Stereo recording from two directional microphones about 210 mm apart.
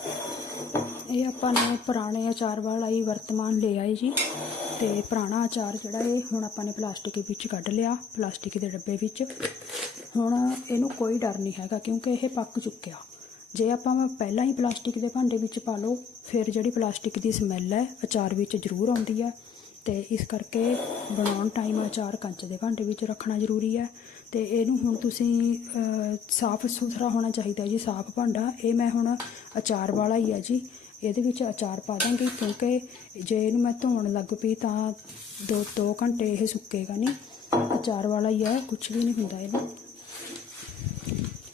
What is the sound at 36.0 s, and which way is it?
A woman's voice, 35° left (ahead or behind).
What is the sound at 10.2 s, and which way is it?
Speech, 20° left (ahead or behind).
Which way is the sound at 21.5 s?
30° left (ahead or behind).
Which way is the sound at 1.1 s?
25° left (ahead or behind).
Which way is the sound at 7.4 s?
35° left (ahead or behind).